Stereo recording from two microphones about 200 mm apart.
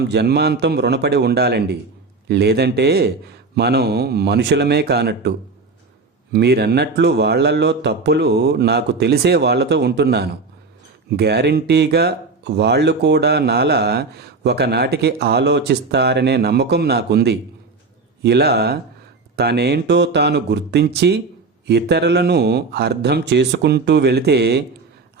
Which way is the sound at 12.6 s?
55° right (ahead or behind).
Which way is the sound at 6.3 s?
55° right (ahead or behind).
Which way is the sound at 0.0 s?
55° right (ahead or behind).